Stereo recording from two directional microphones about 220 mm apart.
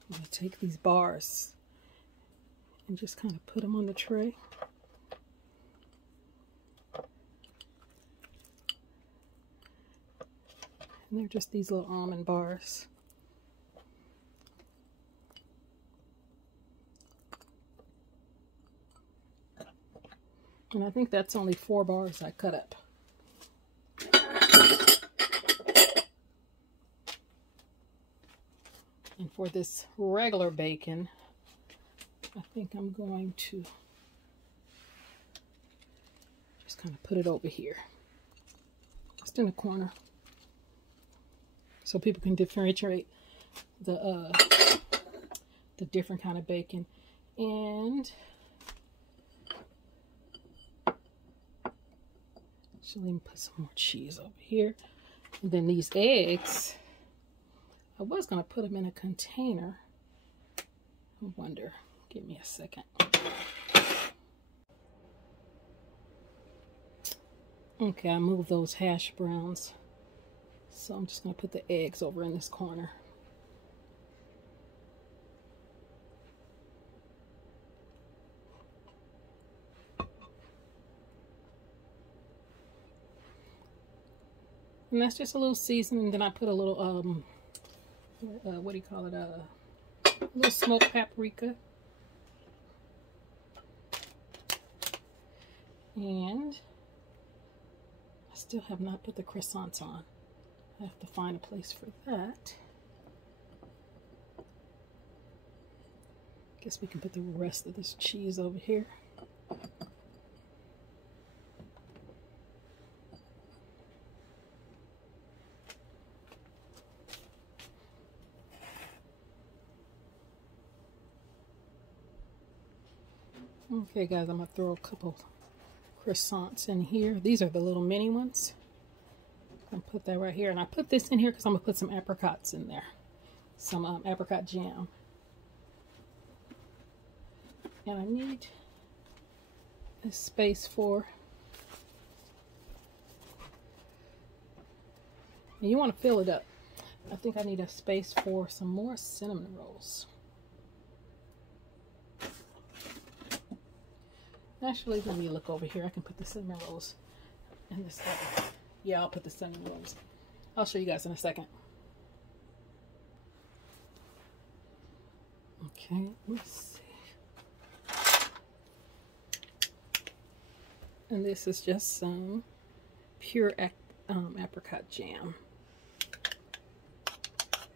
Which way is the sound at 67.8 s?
40° right (ahead or behind).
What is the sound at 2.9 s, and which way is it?
Speech, 40° right (ahead or behind).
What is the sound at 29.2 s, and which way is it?
Speech, centre (ahead or behind).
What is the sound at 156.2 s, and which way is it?
Speech, 10° right (ahead or behind).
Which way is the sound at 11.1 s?
40° right (ahead or behind).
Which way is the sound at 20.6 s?
45° right (ahead or behind).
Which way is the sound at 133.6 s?
30° right (ahead or behind).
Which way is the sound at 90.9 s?
40° right (ahead or behind).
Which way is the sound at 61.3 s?
35° right (ahead or behind).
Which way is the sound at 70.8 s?
40° right (ahead or behind).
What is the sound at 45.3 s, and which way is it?
Speech, 30° right (ahead or behind).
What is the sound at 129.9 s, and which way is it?
Speech, 40° right (ahead or behind).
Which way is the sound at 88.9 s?
45° right (ahead or behind).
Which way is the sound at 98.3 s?
30° right (ahead or behind).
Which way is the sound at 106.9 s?
55° right (ahead or behind).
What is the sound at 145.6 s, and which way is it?
A woman's voice, 40° right (ahead or behind).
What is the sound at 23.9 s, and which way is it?
Clink, 50° right (ahead or behind).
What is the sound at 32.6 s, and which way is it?
Speech, 35° right (ahead or behind).